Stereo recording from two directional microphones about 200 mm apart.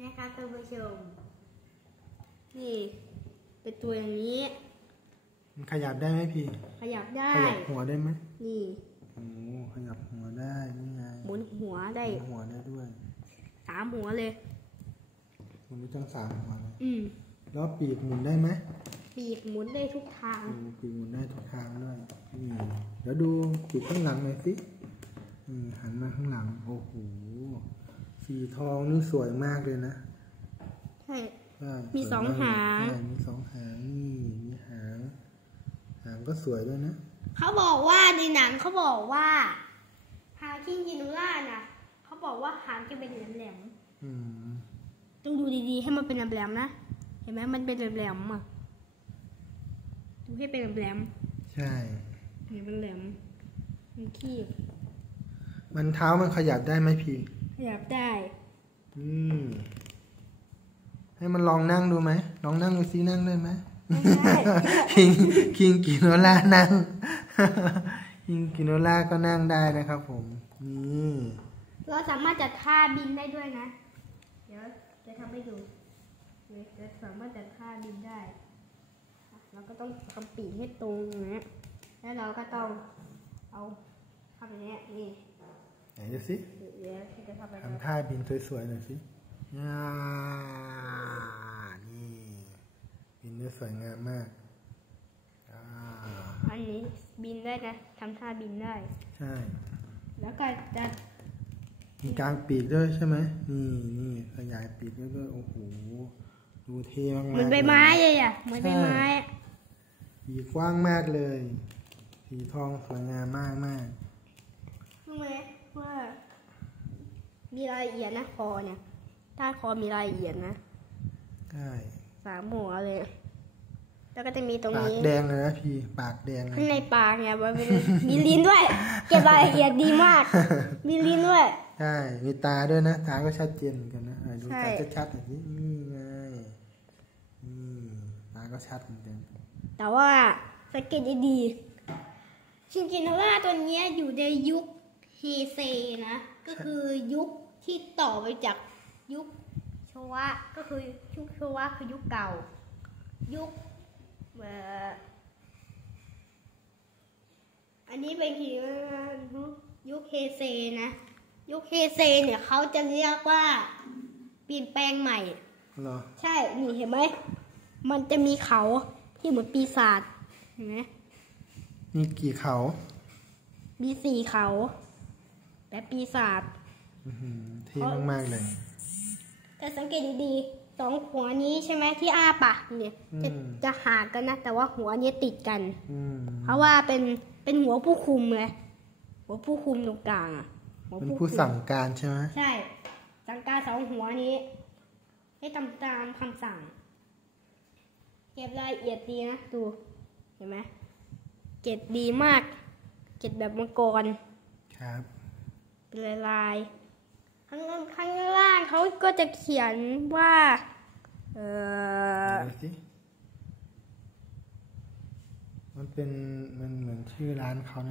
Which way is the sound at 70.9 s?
Centre (ahead or behind).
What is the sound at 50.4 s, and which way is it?
A woman's voice, 50° right (ahead or behind).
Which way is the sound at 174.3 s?
30° right (ahead or behind).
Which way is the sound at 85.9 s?
10° left (ahead or behind).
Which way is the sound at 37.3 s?
35° right (ahead or behind).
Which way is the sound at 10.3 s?
15° left (ahead or behind).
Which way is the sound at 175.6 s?
25° right (ahead or behind).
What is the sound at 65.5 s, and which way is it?
Speech, 5° left (ahead or behind).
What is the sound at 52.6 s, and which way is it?
A woman's voice, 45° right (ahead or behind).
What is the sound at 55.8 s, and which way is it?
Speech, centre (ahead or behind).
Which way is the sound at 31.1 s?
15° right (ahead or behind).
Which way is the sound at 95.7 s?
10° left (ahead or behind).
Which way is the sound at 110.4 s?
5° left (ahead or behind).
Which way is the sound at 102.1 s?
5° left (ahead or behind).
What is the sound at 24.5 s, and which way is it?
A man's voice, 10° left (ahead or behind).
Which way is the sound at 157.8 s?
35° right (ahead or behind).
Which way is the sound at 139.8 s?
30° right (ahead or behind).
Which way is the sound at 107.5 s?
50° right (ahead or behind).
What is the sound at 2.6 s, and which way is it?
Speech, 25° right (ahead or behind).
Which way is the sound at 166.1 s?
30° right (ahead or behind).